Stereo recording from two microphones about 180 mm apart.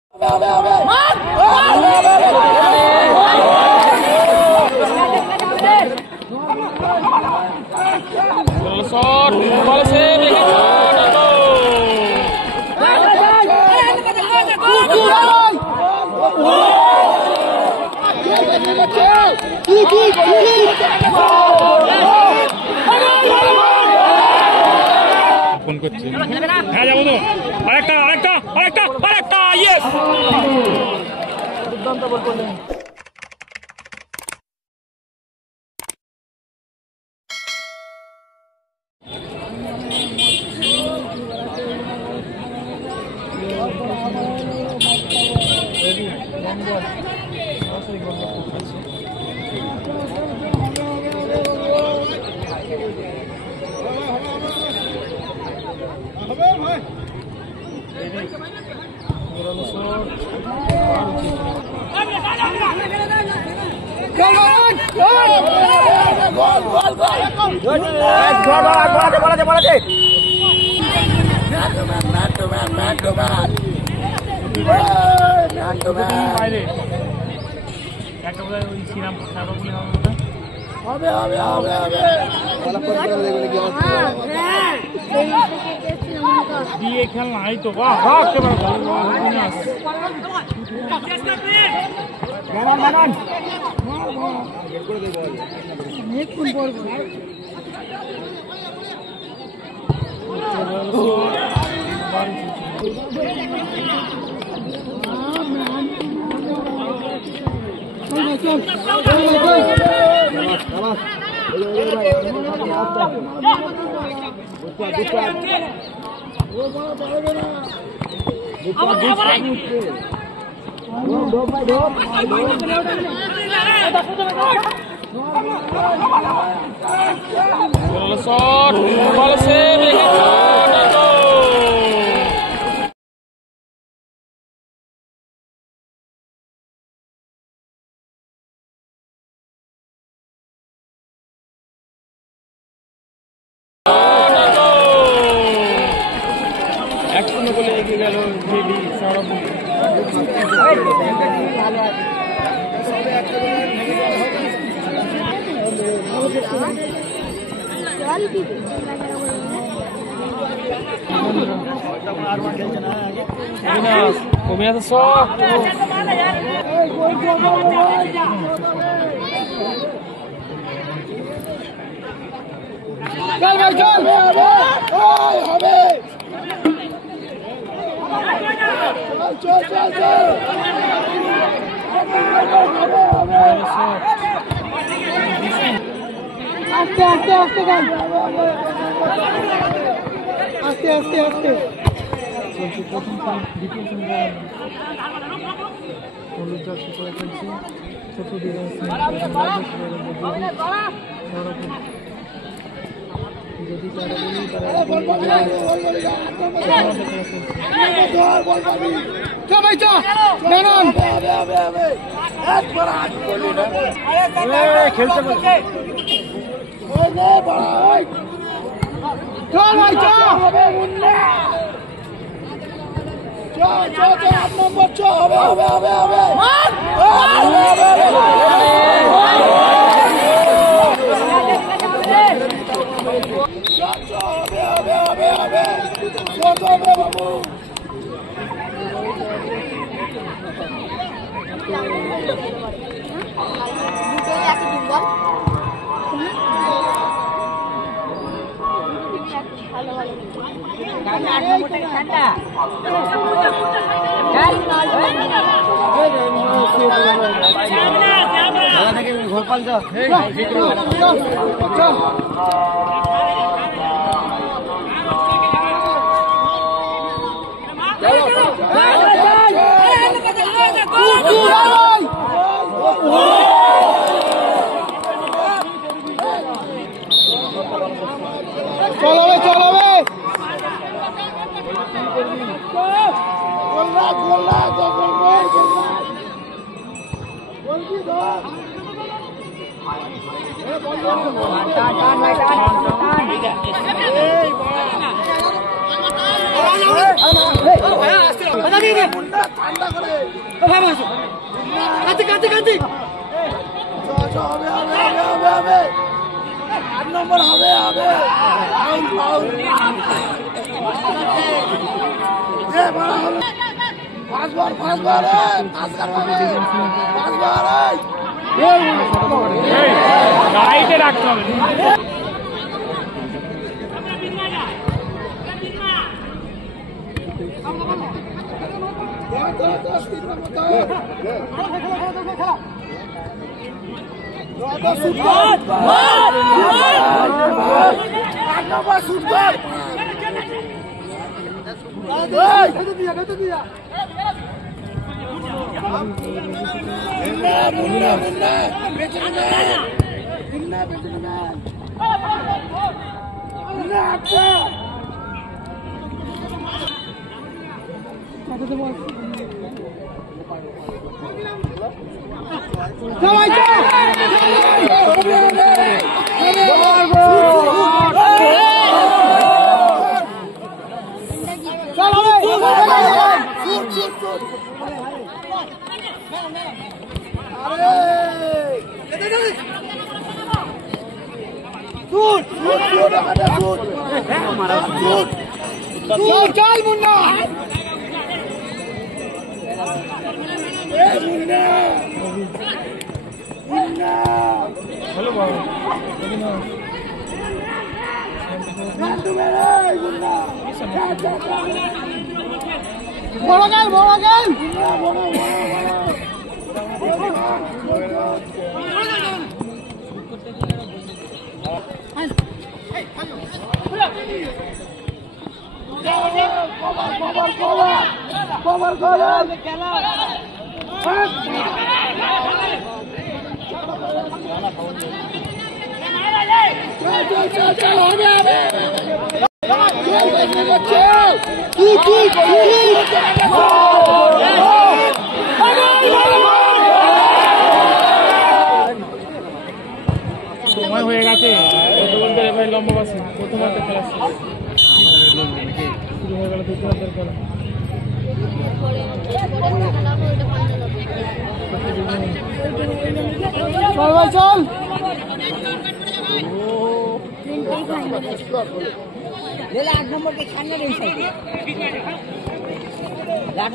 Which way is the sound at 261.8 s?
75° right (ahead or behind).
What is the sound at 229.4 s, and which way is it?
Speech, 35° right (ahead or behind).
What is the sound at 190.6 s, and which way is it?
Speech, 35° right (ahead or behind).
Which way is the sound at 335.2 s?
35° right (ahead or behind).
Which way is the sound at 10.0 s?
30° left (ahead or behind).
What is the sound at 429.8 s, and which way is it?
Run, 60° right (ahead or behind).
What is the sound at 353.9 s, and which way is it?
Speech, 55° right (ahead or behind).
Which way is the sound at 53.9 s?
70° right (ahead or behind).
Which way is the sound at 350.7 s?
55° right (ahead or behind).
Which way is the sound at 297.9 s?
60° right (ahead or behind).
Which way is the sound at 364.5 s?
70° right (ahead or behind).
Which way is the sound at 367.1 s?
20° left (ahead or behind).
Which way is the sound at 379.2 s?
70° right (ahead or behind).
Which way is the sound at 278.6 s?
45° right (ahead or behind).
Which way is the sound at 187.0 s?
30° right (ahead or behind).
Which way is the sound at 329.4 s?
65° right (ahead or behind).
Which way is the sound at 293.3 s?
50° right (ahead or behind).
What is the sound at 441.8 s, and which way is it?
Speech, 55° left (ahead or behind).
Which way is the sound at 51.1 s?
70° right (ahead or behind).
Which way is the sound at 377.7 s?
20° right (ahead or behind).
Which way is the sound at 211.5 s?
30° right (ahead or behind).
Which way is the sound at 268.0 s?
80° right.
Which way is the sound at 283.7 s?
45° right (ahead or behind).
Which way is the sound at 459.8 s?
45° left (ahead or behind).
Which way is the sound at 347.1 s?
55° right (ahead or behind).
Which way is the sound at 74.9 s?
20° right (ahead or behind).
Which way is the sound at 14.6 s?
30° right (ahead or behind).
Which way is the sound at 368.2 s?
30° right (ahead or behind).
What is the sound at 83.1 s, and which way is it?
Speech, 35° right (ahead or behind).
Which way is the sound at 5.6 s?
25° left (ahead or behind).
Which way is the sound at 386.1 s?
50° right (ahead or behind).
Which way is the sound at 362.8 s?
40° right (ahead or behind).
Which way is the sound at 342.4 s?
15° right (ahead or behind).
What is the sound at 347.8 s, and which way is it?
Speech, 60° right (ahead or behind).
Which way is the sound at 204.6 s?
60° right (ahead or behind).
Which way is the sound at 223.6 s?
45° right (ahead or behind).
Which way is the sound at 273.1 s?
35° right (ahead or behind).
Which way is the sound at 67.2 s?
20° right (ahead or behind).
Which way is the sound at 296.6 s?
40° right (ahead or behind).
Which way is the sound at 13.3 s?
60° right (ahead or behind).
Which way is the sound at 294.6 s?
50° right (ahead or behind).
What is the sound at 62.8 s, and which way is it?
Speech, 65° right (ahead or behind).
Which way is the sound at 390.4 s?
60° right (ahead or behind).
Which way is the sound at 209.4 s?
60° right (ahead or behind).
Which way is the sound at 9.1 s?
30° left (ahead or behind).